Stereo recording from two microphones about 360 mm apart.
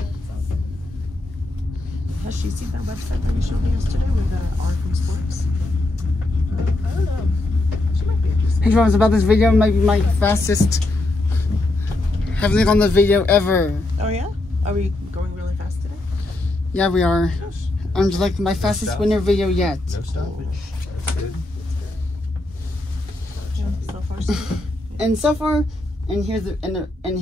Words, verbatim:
Has she seen that website that you showed me yesterday with the R from Sports? Uh, I don't know. She might be interested. Hey folks, about this video, maybe my fastest Heavenly on the video ever. Oh yeah? Are we going really fast today? Yeah, we are. I'm just like my fastest no winner video yet. No stoppage. That's good. Yeah, so far so good. And so far, and here's the and, and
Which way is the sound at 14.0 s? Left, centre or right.
Centre.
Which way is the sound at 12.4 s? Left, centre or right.
Centre.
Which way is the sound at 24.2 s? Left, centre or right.
Centre.